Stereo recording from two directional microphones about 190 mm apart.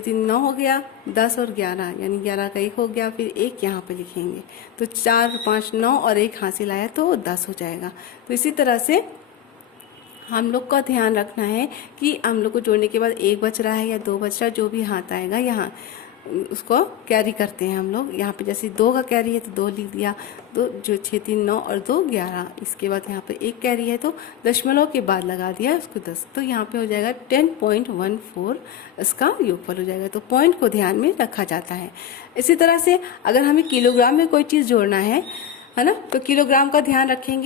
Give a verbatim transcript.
तीन नौ हो गया, दस और ग्यारह यानी ग्यारह का एक हो गया, फिर एक यहाँ पे लिखेंगे तो चार पाँच नौ और एक हासिल आया तो दस हो जाएगा। तो इसी तरह से हम लोग का ध्यान रखना है कि हम लोग को जोड़ने के बाद एक बच रहा है या दो बच रहा है, जो भी हाथ आएगा यहाँ उसको कैरी करते हैं हम लोग। यहाँ पे जैसे दो का कैरी है तो दो लिख दिया, दो जो छः तीन नौ और दो ग्यारह। इसके बाद यहाँ पे एक कैरी है तो दशमलव के बाद लगा दिया उसको दस, तो यहाँ पे हो जाएगा टेन पॉइंट वन फोर इसका योगफल हो जाएगा। तो पॉइंट को ध्यान में रखा जाता है। इसी तरह से अगर हमें किलोग्राम में कोई चीज़ जोड़ना है है ना, तो किलोग्राम का ध्यान रखेंगे।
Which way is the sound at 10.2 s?
50° left (ahead or behind).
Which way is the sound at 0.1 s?
50° left (ahead or behind).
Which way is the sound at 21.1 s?
50° left (ahead or behind).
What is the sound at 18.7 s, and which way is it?
Speech, 50° left (ahead or behind).